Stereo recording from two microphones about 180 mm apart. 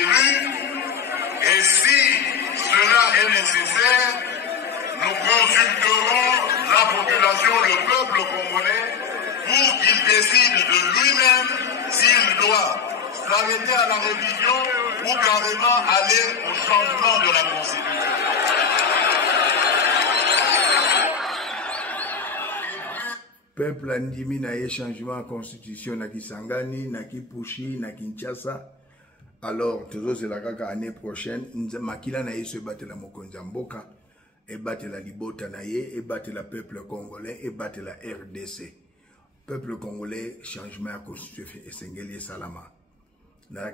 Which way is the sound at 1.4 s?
65° left (ahead or behind).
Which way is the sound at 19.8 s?
70° left (ahead or behind).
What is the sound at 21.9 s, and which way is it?
Speech, 10° left (ahead or behind).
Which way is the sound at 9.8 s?
65° left (ahead or behind).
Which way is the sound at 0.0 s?
65° left (ahead or behind).